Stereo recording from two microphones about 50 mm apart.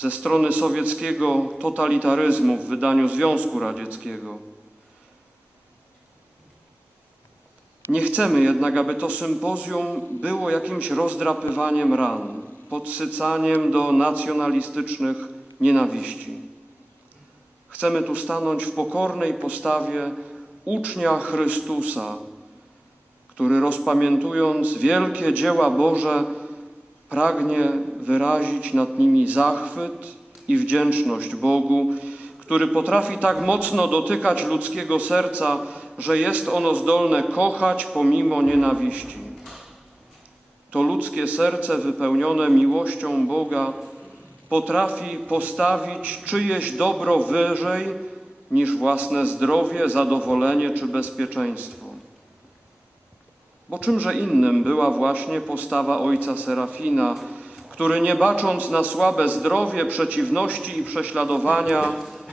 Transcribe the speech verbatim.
ze strony sowieckiego totalitaryzmu w wydaniu Związku Radzieckiego. Nie chcemy jednak, aby to sympozjum było jakimś rozdrapywaniem ran, podsycaniem do nacjonalistycznych nienawiści. Chcemy tu stanąć w pokornej postawie ucznia Chrystusa, który rozpamiętując wielkie dzieła Boże pragnie wyrazić nad nimi zachwyt i wdzięczność Bogu, który potrafi tak mocno dotykać ludzkiego serca, że jest ono zdolne kochać pomimo nienawiści. To ludzkie serce wypełnione miłością Boga potrafi postawić czyjeś dobro wyżej niż własne zdrowie, zadowolenie czy bezpieczeństwo. Bo czymże innym była właśnie postawa ojca Serafina, który nie bacząc na słabe zdrowie, przeciwności i prześladowania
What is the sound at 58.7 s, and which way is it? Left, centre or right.
A man's voice, right.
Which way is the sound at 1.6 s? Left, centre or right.
Right.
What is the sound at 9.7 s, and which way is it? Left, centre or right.
A man's voice, centre.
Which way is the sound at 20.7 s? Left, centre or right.
Right.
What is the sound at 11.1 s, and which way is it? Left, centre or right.
A man's voice, centre.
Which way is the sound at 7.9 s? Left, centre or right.
Right.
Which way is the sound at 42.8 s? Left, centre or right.
Right.